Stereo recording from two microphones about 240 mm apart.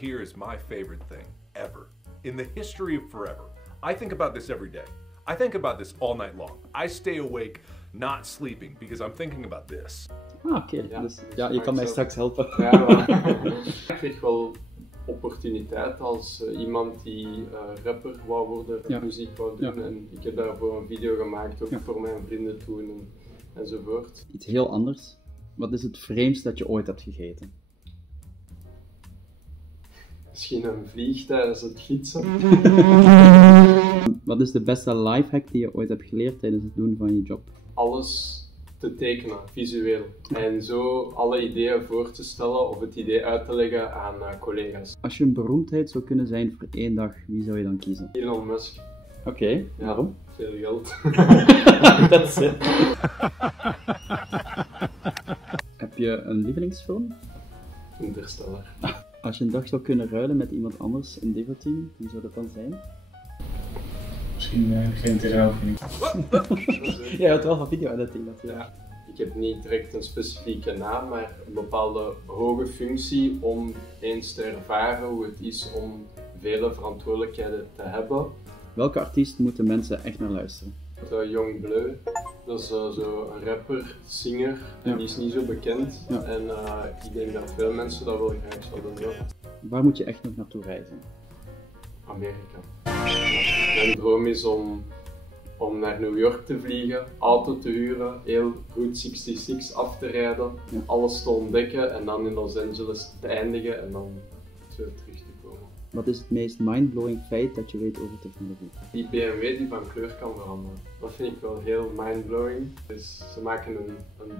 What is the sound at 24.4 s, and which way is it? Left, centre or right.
Speech, centre.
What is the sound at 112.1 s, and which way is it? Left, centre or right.
Speech, centre.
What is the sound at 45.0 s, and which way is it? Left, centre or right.
Speech, centre.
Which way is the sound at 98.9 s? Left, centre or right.
Centre.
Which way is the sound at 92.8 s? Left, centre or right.
Centre.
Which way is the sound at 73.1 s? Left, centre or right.
Centre.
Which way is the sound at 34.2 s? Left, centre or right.
Centre.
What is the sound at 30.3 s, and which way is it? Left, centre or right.
Speech, centre.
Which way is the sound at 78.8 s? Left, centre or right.
Centre.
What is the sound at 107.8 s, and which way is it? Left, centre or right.
Speech, centre.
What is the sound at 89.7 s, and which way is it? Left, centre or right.
Speech, centre.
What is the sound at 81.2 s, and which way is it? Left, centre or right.
Speech, centre.